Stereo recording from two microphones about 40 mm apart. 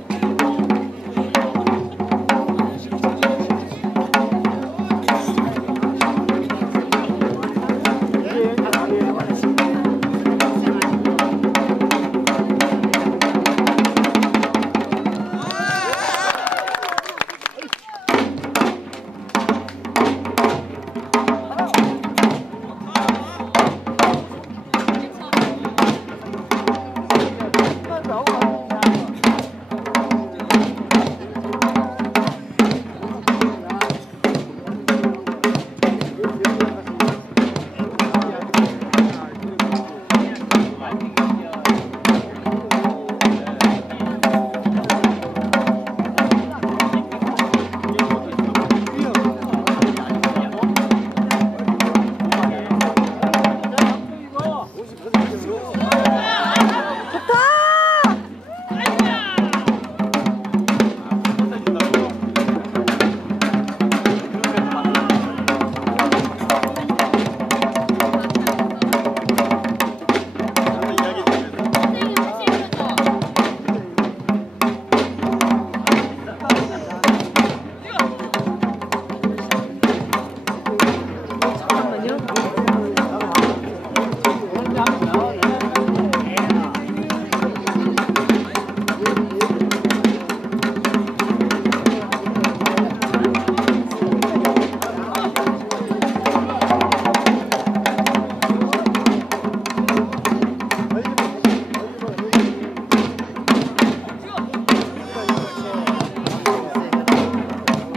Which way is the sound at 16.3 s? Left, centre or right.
Left.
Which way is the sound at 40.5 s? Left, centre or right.
Centre.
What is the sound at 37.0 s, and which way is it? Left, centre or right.
Drum, centre.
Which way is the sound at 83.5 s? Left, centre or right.
Centre.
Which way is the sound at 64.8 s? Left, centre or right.
Centre.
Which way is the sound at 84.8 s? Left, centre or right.
Centre.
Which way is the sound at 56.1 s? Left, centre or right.
Left.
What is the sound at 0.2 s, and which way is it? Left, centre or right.
Music, centre.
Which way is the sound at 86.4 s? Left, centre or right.
Centre.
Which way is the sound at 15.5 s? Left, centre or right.
Centre.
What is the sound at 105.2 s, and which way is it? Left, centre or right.
Chop, centre.